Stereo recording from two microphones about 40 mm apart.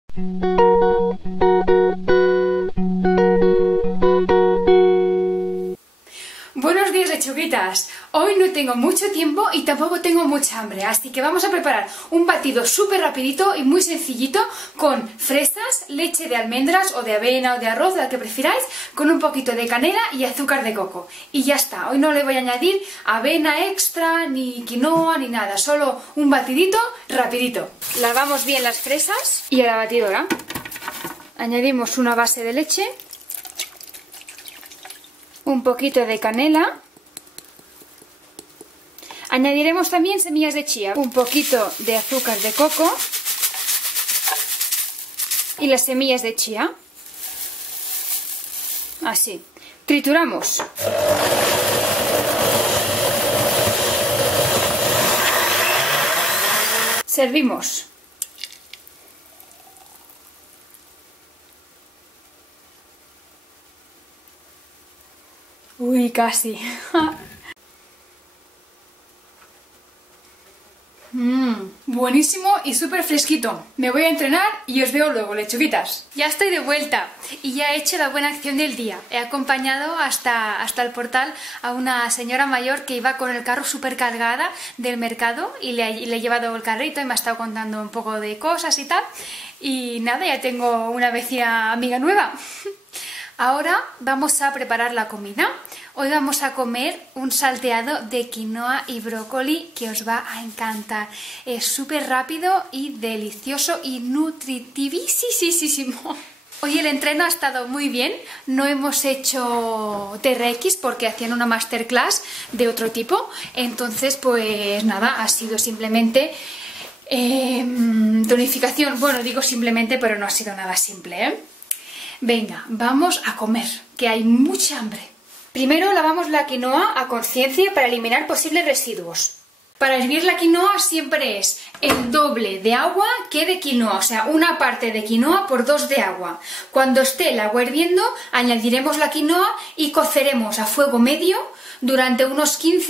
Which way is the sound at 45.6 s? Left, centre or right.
Right.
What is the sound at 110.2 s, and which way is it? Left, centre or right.
A woman's voice, centre.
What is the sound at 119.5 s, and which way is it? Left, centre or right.
Speech, right.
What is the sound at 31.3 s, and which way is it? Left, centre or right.
A woman's voice, right.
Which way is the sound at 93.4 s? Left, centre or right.
Centre.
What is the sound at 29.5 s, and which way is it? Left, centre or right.
A woman's voice, right.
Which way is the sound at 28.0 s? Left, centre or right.
Centre.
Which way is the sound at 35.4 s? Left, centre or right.
Right.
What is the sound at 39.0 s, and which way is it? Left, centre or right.
A woman's voice, right.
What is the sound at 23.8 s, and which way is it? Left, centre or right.
Speech, centre.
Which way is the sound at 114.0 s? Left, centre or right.
Centre.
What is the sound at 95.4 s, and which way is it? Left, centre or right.
A woman's voice, centre.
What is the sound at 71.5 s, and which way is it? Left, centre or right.
Speech, centre.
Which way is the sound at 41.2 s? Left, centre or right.
Centre.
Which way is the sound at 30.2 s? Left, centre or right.
Centre.